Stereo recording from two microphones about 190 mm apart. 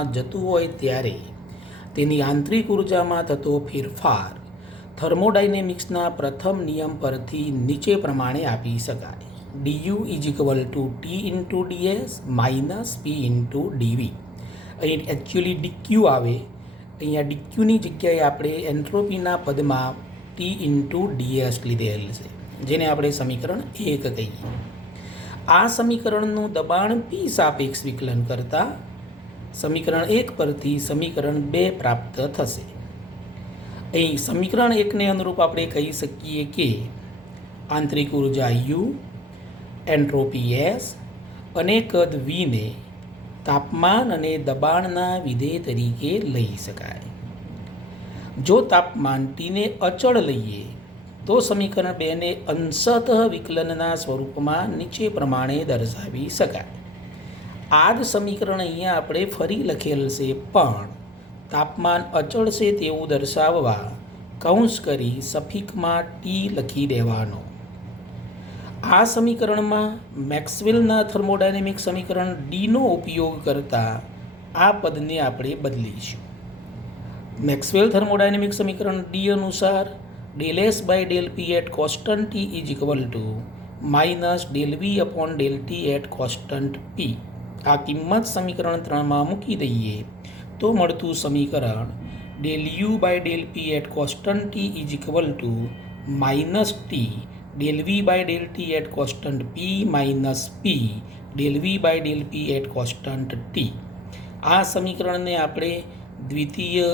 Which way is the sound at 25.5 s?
30° left (ahead or behind).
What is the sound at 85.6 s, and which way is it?
Speech, 30° left (ahead or behind).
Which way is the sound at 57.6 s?
30° left (ahead or behind).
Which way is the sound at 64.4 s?
30° left (ahead or behind).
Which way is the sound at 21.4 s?
30° left (ahead or behind).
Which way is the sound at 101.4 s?
35° left (ahead or behind).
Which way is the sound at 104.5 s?
35° left (ahead or behind).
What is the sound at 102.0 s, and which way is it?
Speech, centre (ahead or behind).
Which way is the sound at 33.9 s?
30° left (ahead or behind).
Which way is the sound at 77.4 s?
30° left (ahead or behind).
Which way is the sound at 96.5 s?
35° left (ahead or behind).